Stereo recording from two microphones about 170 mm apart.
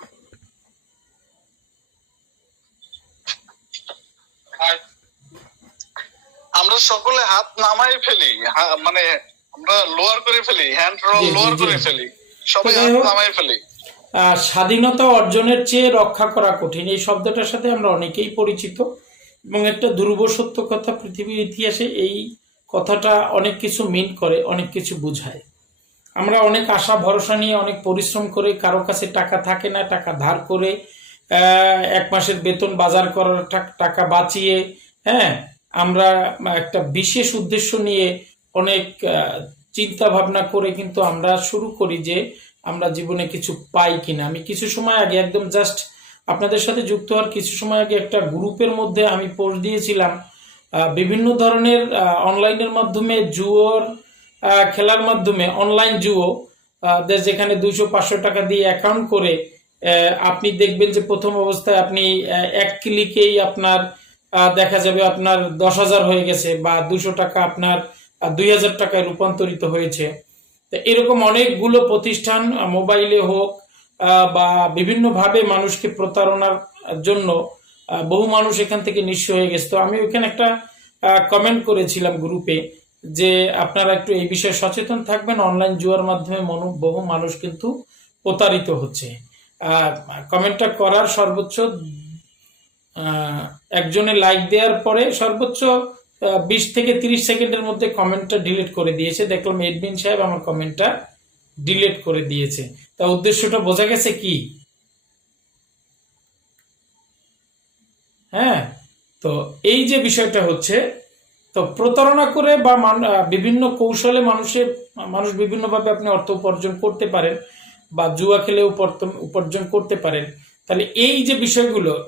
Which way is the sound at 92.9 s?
45° right (ahead or behind).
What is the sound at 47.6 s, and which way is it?
Speech, 45° right (ahead or behind).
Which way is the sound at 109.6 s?
40° right (ahead or behind).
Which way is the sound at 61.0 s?
45° right (ahead or behind).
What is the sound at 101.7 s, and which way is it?
Speech, 40° right (ahead or behind).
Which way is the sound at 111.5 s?
40° right (ahead or behind).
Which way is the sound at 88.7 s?
40° right (ahead or behind).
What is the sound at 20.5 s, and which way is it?
Speech, 40° right (ahead or behind).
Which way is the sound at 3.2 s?
50° right (ahead or behind).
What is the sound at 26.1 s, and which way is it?
Speech, 50° right (ahead or behind).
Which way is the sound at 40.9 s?
40° right (ahead or behind).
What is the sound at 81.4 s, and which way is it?
Speech, 40° right (ahead or behind).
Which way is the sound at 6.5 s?
50° right (ahead or behind).